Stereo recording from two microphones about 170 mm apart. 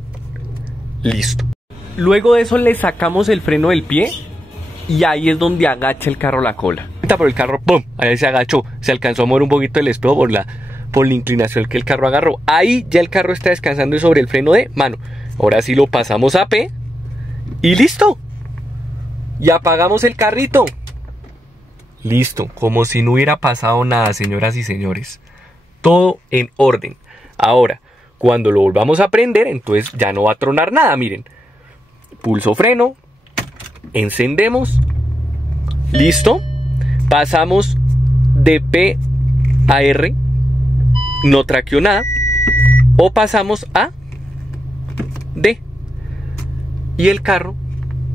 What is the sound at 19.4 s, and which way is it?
Speech, 20° right (ahead or behind).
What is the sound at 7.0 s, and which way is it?
Speech, 5° right (ahead or behind).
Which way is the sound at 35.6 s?
Centre (ahead or behind).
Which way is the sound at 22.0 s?
15° right (ahead or behind).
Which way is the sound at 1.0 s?
Centre (ahead or behind).